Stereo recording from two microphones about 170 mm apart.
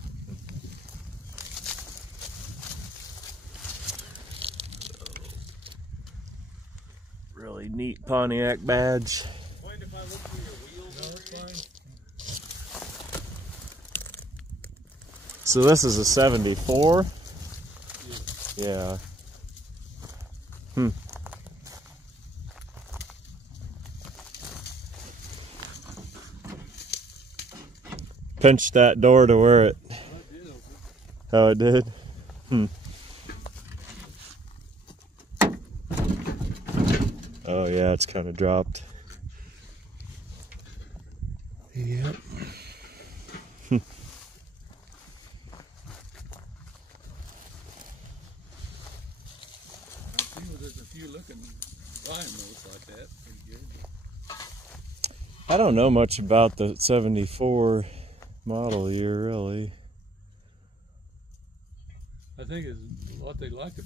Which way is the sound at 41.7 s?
65° right (ahead or behind).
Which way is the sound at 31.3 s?
25° right (ahead or behind).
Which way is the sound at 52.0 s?
90° right.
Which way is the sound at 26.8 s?
85° left.